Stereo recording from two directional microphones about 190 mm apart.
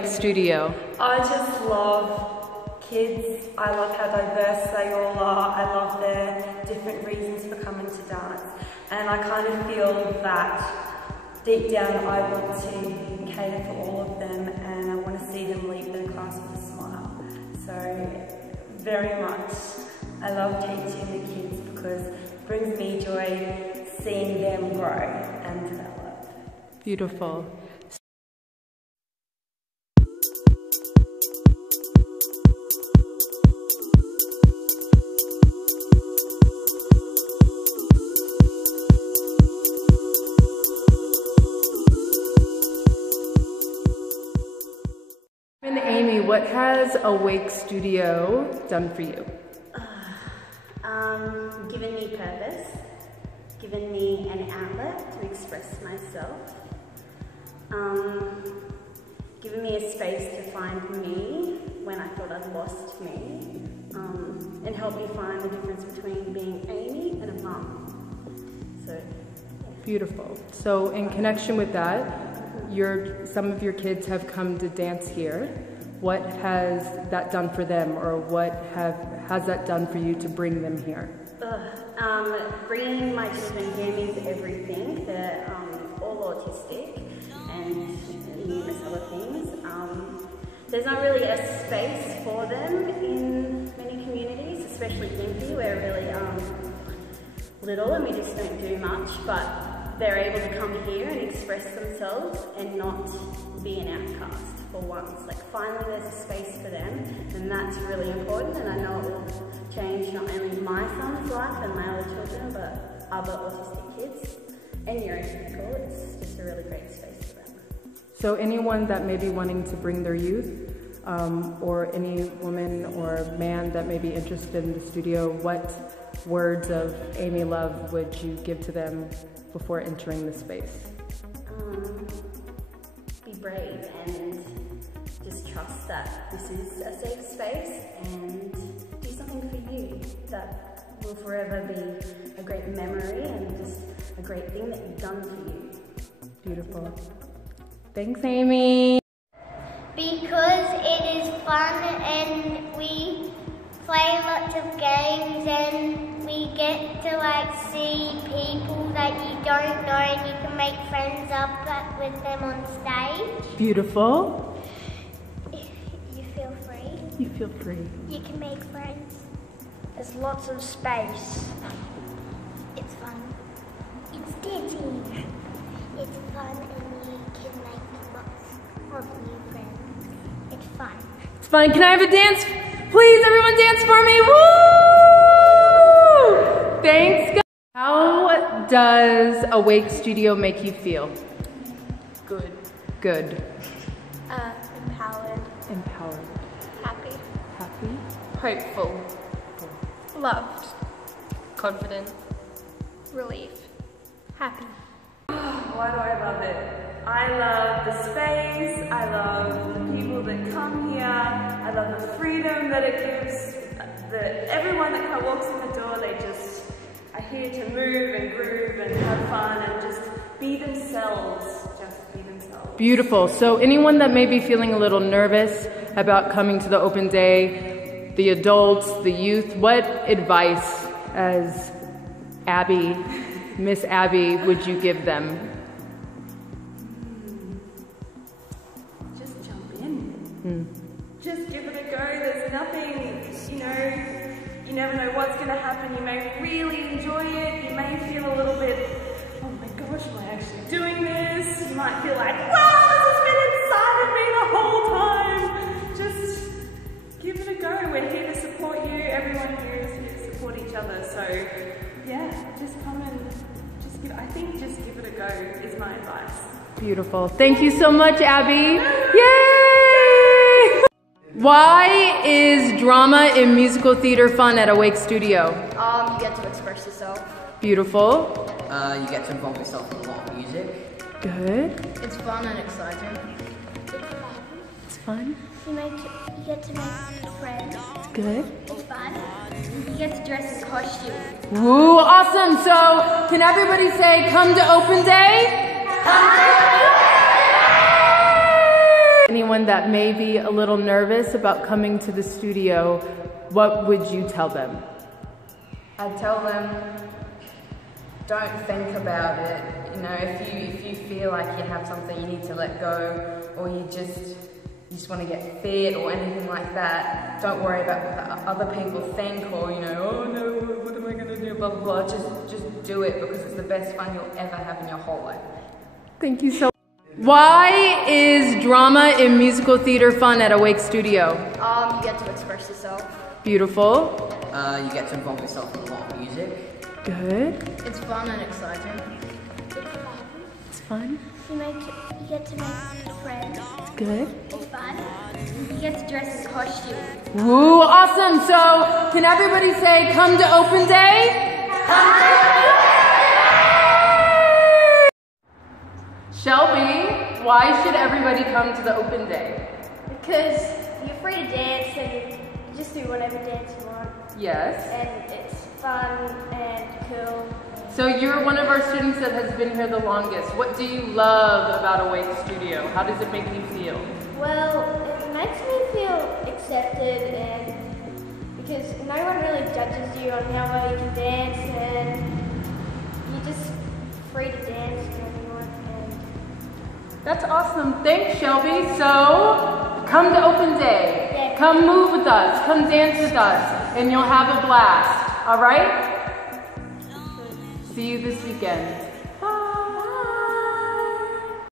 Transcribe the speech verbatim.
Studio. I just love kids. I love how diverse they all are. I love their different reasons for coming to dance. And I kind of feel that deep down I want to cater for all of them, and I want to see them leave their class with a smile. So very much I love teaching the kids because it brings me joy seeing them grow and develop. Beautiful. And Amy, what has Awake Studio done for you? Uh, um, given me purpose, given me an outlet to express myself, um, given me a space to find me when I thought I'd lost me, um, and helped me find the difference between being Amy and a mum. So, yeah. Beautiful. So in connection with that, Your, some of your kids have come to dance here. What has that done for them, or what have has that done for you to bring them here? Uh, um, bringing my children here means everything. They're um, all autistic and numerous other things. Um, there's not really a space for them in many communities, especially Gympie. We're really um, little and we just don't do much, but they're able to come here and express themselves and not be an outcast for once. Like finally there's a space for them, and that's really important, and I know it will change not only my son's life and my other children, but other autistic kids and neurotypical. It's just a really great space for them. So anyone that may be wanting to bring their youth, um, or any woman or man that may be interested in the studio, what words of Amy love would you give to them before entering the space? Um, be brave and just trust that this is a safe space, and do something for you that will forever be a great memory and just a great thing that you've done for you. Beautiful. Thanks, Amy. Because it is fun and we play lots of games and we get to like see people that you don't know, and you can make friends up with them on stage. Beautiful. You feel free. You feel free. You can make friends. There's lots of space. It's fun. It's dizzy. It's fun, and you can make lots of new friends. It's fun. It's fun. Can I have a dance? Please, everyone dance for me. Woo! Thanks, guys. How does Awake Studio make you feel? Good. Good. Uh, empowered. Empowered. Happy. Happy. Hopeful. Loved. Confident. Relief. Happy. Why do I love it? I love the space, I love the people that come here, I love the freedom that it gives. The, everyone that kind of walks in the door, they just are here to move and groove and have fun and just be themselves, just be themselves. Beautiful. So anyone that may be feeling a little nervous about coming to the open day, the adults, the youth, what advice as Abby, Miss Abby, would you give them? Just jump in. Mm. Just give it a go. There's nothing, you know, you never know what's going to happen. You may really enjoy it. You may feel a little bit, oh my gosh, am I actually doing this? You might feel like, wow, this has been inside of me the whole time. Just give it a go. We're here to support you. Everyone here is here to support each other. So yeah, just come and just give, I think just give it a go is my advice. Beautiful. Thank you so much, Abby. Yay! Why is drama in musical theater fun at Awake Studio? Um, you get to express yourself. Beautiful. Uh, you get to involve yourself in a lot of music. Good. It's fun and exciting. It's fun. You, make, you get to make friends. It's good. It's fun. You get to dress in costume. Ooh, awesome. So, can everybody say, come to open day? Come to open day! Anyone that may be a little nervous about coming to the studio, what would you tell them? I'd tell them, don't think about it. You know, if you if you feel like you have something you need to let go, or you just you just want to get fit or anything like that, don't worry about what other people think, or you know, oh no, what am I going to do? Blah blah blah. Just just do it because it's the best fun you'll ever have in your whole life. Thank you so much. Why is drama in musical theater fun at Awake Studio? Um, you get to express yourself. Beautiful. Uh, you get to involve yourself in a lot of music. Good. It's fun and exciting. It's fun. You, make, you get to make friends. It's good. It's fun. You get to dress in costume. Ooh, awesome. So, can everybody say, come to open day? Come to open day! Shelby, why should everybody come to the open day? Because you're free to dance and you just do whatever dance you want. Yes. And it's fun and cool. So you're one of our students that has been here the longest. What do you love about Awake Studio? How does it make you feel? Well, it makes me feel accepted, and because no one really judges you on how well you can dance, and you're just free to dance whenever you want. And that's awesome. Thanks, Shelby. So come to open day. Yeah. Come move with us. Come dance with us, and you'll have a blast. All right? See you this weekend.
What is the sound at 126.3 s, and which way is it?
Music, 10° left (ahead or behind).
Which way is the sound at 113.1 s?
15° right (ahead or behind).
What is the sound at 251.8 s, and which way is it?
Speech, 15° right (ahead or behind).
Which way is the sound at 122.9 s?
Centre (ahead or behind).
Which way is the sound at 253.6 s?
15° right (ahead or behind).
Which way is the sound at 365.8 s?
15° left (ahead or behind).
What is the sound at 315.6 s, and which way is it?
Speech, 10° left (ahead or behind).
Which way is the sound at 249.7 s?
15° right (ahead or behind).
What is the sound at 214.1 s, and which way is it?
Music, 15° right (ahead or behind).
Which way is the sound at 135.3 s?
15° right (ahead or behind).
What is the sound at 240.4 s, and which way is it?
Speech, 10° left (ahead or behind).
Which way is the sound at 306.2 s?
10° left (ahead or behind).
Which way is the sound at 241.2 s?
15° right (ahead or behind).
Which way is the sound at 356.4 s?
5° right (ahead or behind).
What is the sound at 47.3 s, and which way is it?
A woman's voice, 10° left (ahead or behind).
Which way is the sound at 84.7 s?
15° right (ahead or behind).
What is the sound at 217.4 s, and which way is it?
Music, 15° right (ahead or behind).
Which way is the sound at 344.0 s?
5° left (ahead or behind).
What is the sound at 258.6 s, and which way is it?
Music, 15° right (ahead or behind).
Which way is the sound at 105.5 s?
10° right (ahead or behind).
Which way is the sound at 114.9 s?
15° right (ahead or behind).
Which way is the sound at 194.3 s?
Centre (ahead or behind).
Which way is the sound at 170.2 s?
5° left (ahead or behind).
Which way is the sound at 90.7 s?
10° right (ahead or behind).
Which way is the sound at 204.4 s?
10° right (ahead or behind).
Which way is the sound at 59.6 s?
10° right (ahead or behind).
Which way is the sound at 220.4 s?
10° right (ahead or behind).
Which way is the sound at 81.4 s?
10° right (ahead or behind).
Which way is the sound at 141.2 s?
15° right (ahead or behind).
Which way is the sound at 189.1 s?
5° left (ahead or behind).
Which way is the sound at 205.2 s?
10° right (ahead or behind).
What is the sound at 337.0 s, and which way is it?
Speech, 5° left (ahead or behind).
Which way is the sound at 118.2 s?
10° left (ahead or behind).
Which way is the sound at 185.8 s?
10° left (ahead or behind).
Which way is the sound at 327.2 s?
Centre (ahead or behind).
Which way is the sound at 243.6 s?
20° right (ahead or behind).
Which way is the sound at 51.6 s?
15° right (ahead or behind).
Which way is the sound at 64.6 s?
15° right (ahead or behind).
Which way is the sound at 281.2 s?
Centre (ahead or behind).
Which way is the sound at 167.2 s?
5° left (ahead or behind).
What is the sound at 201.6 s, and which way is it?
Music, 5° right (ahead or behind).